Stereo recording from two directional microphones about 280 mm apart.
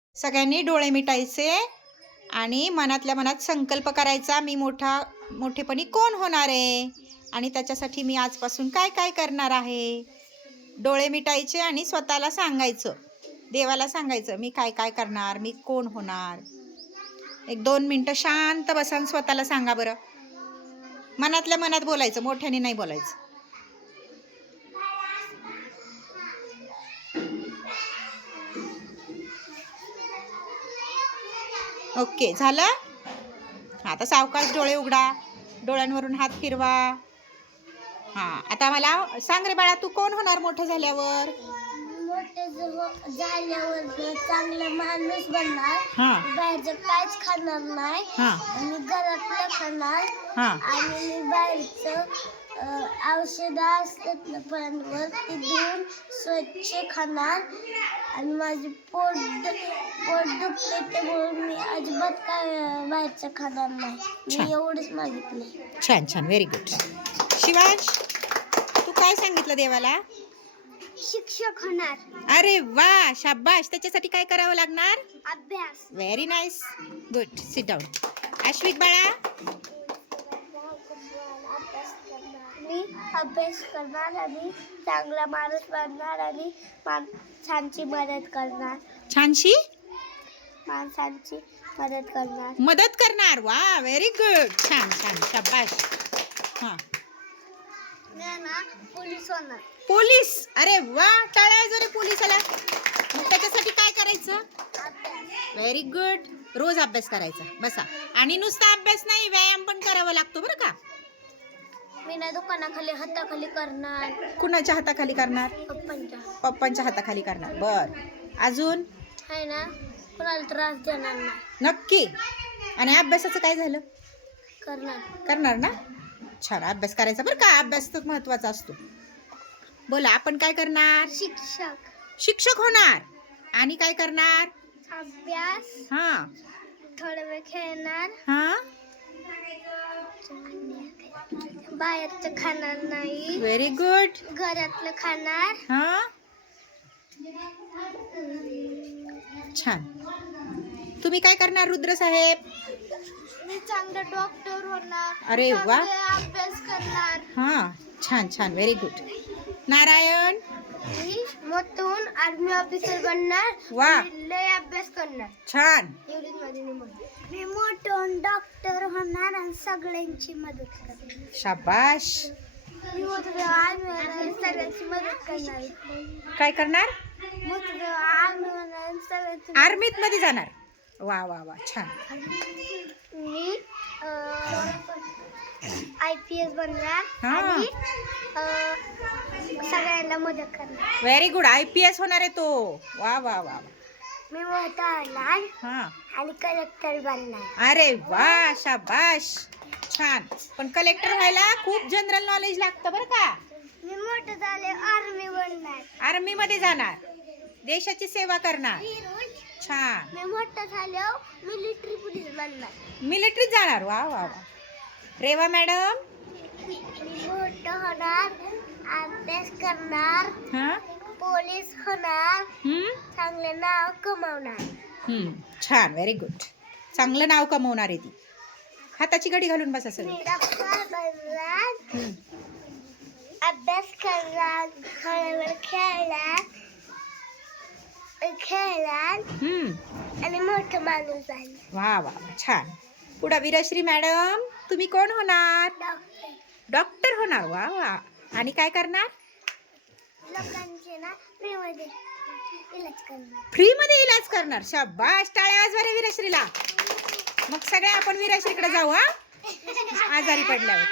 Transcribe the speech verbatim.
सगळ्यांनी डोळे मिटायचे आणि मनातल्या मनात संकल्प करायचा, मी मोठा मोठेपणी कोण होणार आहे आणि त्याच्यासाठी मी आजपासून काय काय करणार आहे. डोळे मिटायचे आणि स्वतःला सांगायचं, देवाला सांगायचं मी काय काय करणार, मी कोण होणार. एक दोन मिनटं शांत बसा, स्वतःला सांगा बरं. मनातल्या मनात बोलायचं, मोठ्याने नाही बोलायचं. ओके, झालं. आता सावकाश डोळे उघडा, डोळ्यांवरून हात फिरवा. हां, आता मला सांग रे बाळा, तू कोण होणार मोठं झाल्यावर? मोठं झाल्यावर चांगला माणूस बनणार, बाहेरचं काहीच खाणार नाही आणि घरातलं खाणार आणि मी बाहेरचं औषधं असतात ना फळांवर ती धुवून स्वच्छ खाणार आणि माझे पोट पोट दुखते त्यामुळे मी अजिबात काय बाहेरचं खाणार नाही. मी एवढंच मागितलंय. छान छान, व्हेरी गुड. शिवांश, तू काय सांगितलं देवाला? शिक्षक होणार. अरे वा, शाबाश. त्याच्यासाठी काय करावं लागणार? अभ्यास. Very nice, good. Sit down. Ashvik बाळा, मी अभ्यास करणार आणि चांगला माणूस बनणार आणि माणसांची मदत करणार. छानशी माणसांची मदत करणार. मदत करणार. वा, व्हेरी गुड. छान छान, शाबाश. हां, मी ना पोलीस होणार. पोलीस. अरे वा, टाळ्या जरे पोलिसाला. त्याच्यासाठी काय करायचं? Very good. रोज अभ्यास करायचा. बसा. आणि नुसता अभ्यास नाही, व्यायाम पण करावा लागतो बरं का. मी ना दुकानाखाली हाताखाली करणार. कुणाच्या हाताखाली करणार? पप्पांच्या. पप्पांच्या हाताखाली करणार. बर, अजून? आहे ना, कुणाला त्रास देणार नाही. नक्की. आणि अभ्यासाचं काय झालं? करणार. करणार ना. छान, अभ्यास करायचा बरं का. अभ्यास तर महत्वाचा असतो. बोला, आपण काय करणार? शिक्षक. शिक्षक होणार. आणि काय करणार? अभ्यास. हा, थोडा वेळ खेळणार. हा, बाहेरचं खाणार नाही. Very good. घरातलं खाणार. हा, छान. तुम्ही काय करणार रुद्र साहेब? मी चांगला डॉक्टर होणार. अरे वा, अभ्यास करणार. हा, छान छान, व्हेरी गुड. नारायण, मी मोठं होऊन आर्मी ऑफिसर बनणार. वा, लय अभ्यास करणार. छान. मी मोठं होऊन डॉक्टर होणार आणि सगळ्यांची मदत करणार. शाबाश. मी मोठं आर्मी सगळ्यांची मदत करणार. काय करणार? मोठं आर्मी सगळ्यांची. आर्मीत मध्ये जाणार. वा वा वा, छान. मी आय पी एस बनणार आणि सगळ्यांना मदत करणार. Very good. I P S होणार आहे तो. वा वा वा. मी मोठा होणार आणि कलेक्टर बनणार. अरे वा, शाबाश. छान. पण कलेक्टर व्हायला खूप जनरल नॉलेज लागतं बरं का. मी मोठं झाले आर्मी बनणार. आर्मी मध्ये जाणार, देशाची सेवा करणार. छान. मी मोठं झाल्यावर मिलिटरी पोलीस बनणार. मिलिटरीत जाणार. वा वा वा. रेवा मॅडम, मी मोठं होणार, अभ्यास करणार, पोलीस होणार, चांगले नाव कमावणार. छान, व्हेरी गुड. चांगलं नाव कमवणार आहे ती. हाताची घडी घालून बसा सगळी. अभ्यास करणार, थोड्यावेळ खेळणार खेळणार आणि मोठं माणूस झालं. वा वा, छान. पुढे वीरश्री मॅडम, तुम्ही कोण होणार? डॉक्टर. डॉक्टर होणार. वा वा. आणि काय करणार? लोकांचे ना फ्री मध्ये इलाज करणार. फ्री मध्ये इलाज करणार. शाबाश. टाळ्या वाजवा रे वीरश्रीला. मग सगळे आपण वीरश्रीकडे जाऊ हा, आजारी पडल्यावर.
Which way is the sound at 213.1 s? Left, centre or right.
Centre.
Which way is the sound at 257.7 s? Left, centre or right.
Centre.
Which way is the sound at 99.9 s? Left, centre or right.
Centre.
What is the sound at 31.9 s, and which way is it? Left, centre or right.
A woman's voice, centre.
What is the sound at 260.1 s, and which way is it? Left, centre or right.
A woman's voice, centre.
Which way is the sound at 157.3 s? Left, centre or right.
Centre.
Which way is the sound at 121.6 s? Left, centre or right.
Centre.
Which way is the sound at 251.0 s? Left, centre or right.
Centre.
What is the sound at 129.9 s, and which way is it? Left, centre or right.
A woman's voice, centre.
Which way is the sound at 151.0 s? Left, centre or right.
Centre.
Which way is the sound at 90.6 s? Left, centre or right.
Centre.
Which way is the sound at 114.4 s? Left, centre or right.
Centre.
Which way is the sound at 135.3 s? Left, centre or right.
Centre.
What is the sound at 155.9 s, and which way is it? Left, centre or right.
Child singing, centre.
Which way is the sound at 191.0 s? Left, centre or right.
Centre.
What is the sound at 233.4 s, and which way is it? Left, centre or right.
A child's voice, centre.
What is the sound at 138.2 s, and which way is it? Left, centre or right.
A woman's voice, centre.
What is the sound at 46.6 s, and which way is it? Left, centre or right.
A woman's voice, centre.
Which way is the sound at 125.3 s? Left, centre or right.
Centre.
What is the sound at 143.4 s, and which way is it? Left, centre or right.
A woman's voice, centre.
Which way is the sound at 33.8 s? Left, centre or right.
Centre.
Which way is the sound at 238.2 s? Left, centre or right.
Centre.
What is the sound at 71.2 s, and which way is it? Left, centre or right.
A child's voice, centre.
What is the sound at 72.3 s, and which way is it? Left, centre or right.
A woman's voice, left.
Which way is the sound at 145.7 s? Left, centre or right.
Centre.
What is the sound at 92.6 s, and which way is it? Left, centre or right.
A woman's voice, left.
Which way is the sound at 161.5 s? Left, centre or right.
Centre.